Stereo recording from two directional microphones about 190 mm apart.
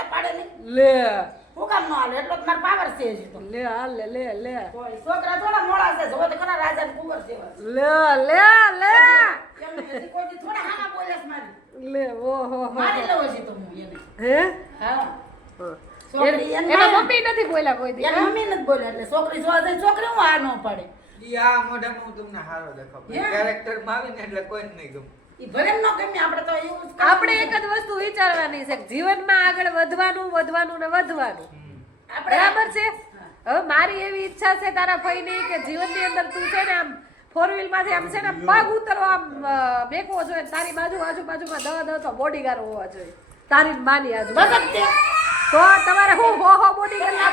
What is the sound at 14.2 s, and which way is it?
Speech, 10° left (ahead or behind).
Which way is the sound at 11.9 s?
Centre (ahead or behind).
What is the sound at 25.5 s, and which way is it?
A woman's voice, 65° right (ahead or behind).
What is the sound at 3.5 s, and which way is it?
Speech, centre (ahead or behind).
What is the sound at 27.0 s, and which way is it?
A woman's voice, 5° right (ahead or behind).